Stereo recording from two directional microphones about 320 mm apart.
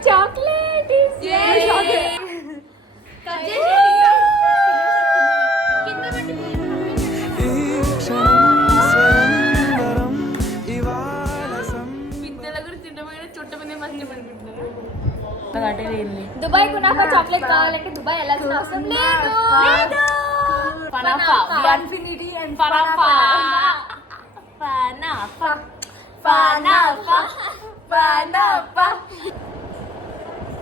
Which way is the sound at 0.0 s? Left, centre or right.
Centre.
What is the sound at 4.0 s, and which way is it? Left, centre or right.
Howl, centre.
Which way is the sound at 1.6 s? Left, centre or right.
Centre.